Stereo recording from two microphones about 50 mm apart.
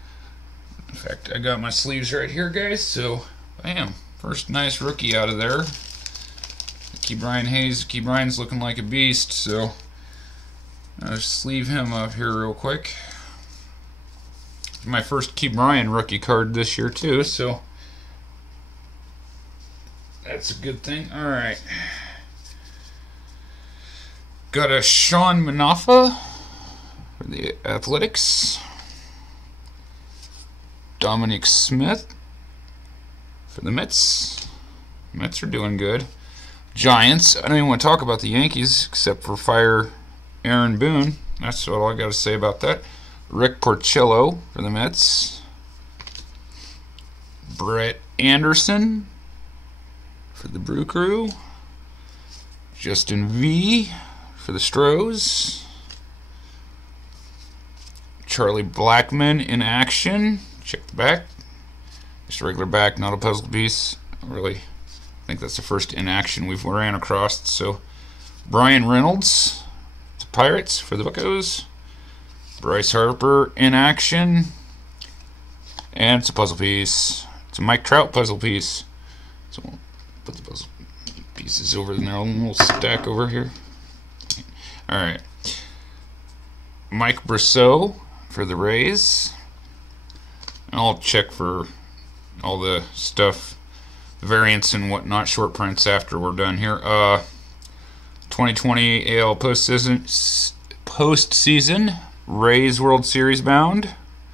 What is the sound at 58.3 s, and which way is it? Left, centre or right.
Speech, centre.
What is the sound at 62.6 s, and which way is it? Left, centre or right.
Speech, centre.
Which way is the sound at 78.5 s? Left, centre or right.
Centre.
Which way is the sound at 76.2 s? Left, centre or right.
Centre.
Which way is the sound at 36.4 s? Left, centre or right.
Centre.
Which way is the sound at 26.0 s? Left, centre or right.
Left.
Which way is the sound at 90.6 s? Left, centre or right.
Centre.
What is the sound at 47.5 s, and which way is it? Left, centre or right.
Speech, centre.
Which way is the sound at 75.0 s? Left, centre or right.
Left.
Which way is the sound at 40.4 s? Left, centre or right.
Centre.